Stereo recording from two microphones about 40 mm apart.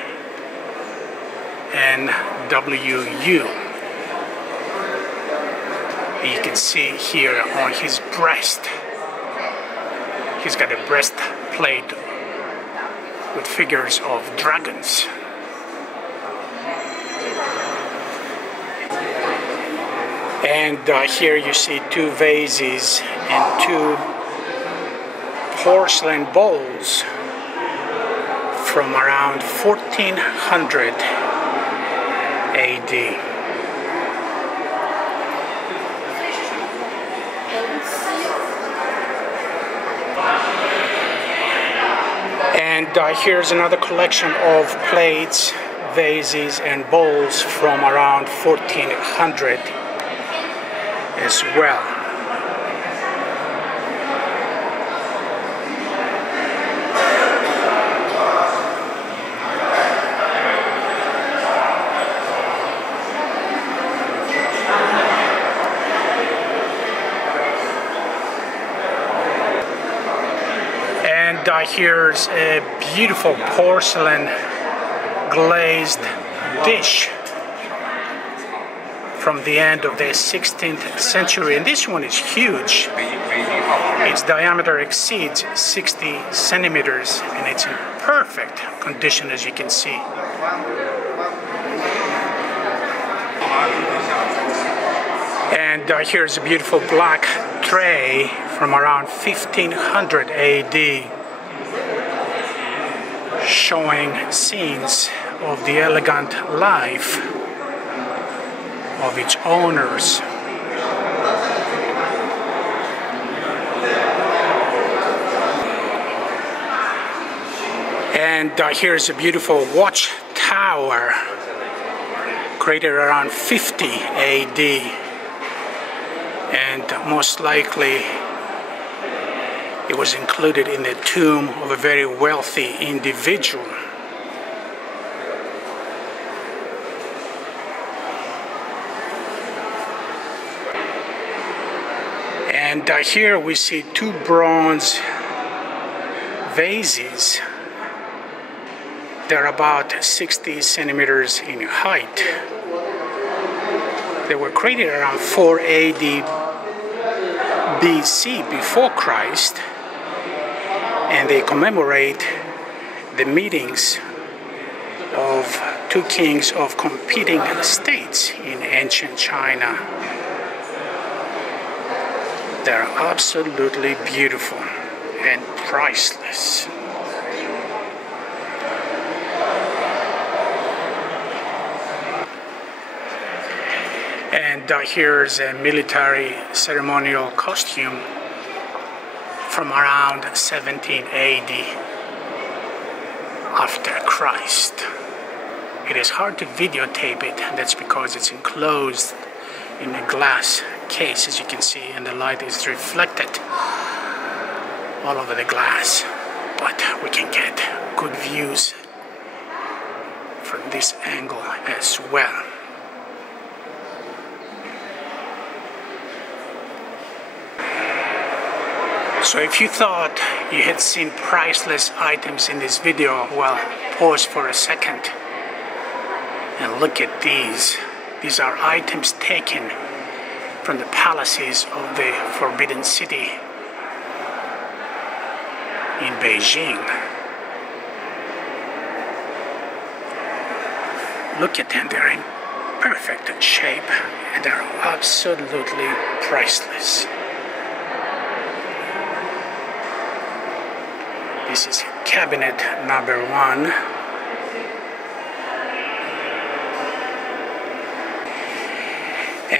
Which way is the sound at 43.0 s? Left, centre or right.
Centre.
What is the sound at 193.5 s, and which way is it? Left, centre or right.
Speech, centre.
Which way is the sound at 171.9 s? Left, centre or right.
Centre.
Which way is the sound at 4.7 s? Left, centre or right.
Centre.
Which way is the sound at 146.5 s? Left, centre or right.
Centre.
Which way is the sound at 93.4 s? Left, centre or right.
Centre.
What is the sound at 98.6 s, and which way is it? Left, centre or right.
Speech, centre.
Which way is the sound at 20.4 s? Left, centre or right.
Centre.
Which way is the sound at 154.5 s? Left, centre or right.
Centre.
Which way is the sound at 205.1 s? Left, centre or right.
Centre.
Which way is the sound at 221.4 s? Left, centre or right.
Centre.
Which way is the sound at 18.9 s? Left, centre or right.
Centre.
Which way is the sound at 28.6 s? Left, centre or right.
Centre.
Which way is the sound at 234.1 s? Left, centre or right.
Centre.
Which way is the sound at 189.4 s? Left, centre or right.
Centre.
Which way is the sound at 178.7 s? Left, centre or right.
Centre.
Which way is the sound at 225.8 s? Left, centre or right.
Centre.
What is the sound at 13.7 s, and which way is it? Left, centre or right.
Speech, centre.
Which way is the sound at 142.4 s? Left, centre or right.
Centre.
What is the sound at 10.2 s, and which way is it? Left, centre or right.
A man's voice, centre.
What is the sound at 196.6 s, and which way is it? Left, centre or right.
Speech, centre.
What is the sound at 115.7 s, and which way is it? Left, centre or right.
Bow-wow, centre.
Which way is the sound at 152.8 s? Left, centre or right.
Right.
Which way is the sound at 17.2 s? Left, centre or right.
Centre.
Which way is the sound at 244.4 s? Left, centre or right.
Centre.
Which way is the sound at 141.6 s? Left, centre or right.
Centre.